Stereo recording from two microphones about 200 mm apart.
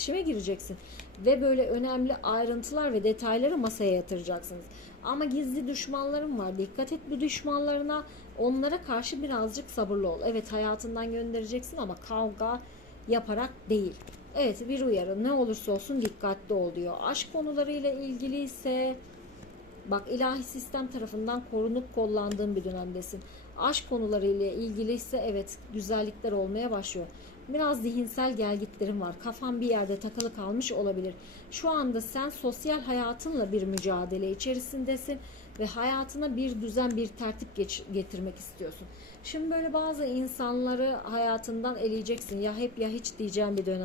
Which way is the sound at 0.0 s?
45° left (ahead or behind).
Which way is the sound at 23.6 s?
45° left (ahead or behind).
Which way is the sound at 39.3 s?
45° left (ahead or behind).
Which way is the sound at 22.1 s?
45° left (ahead or behind).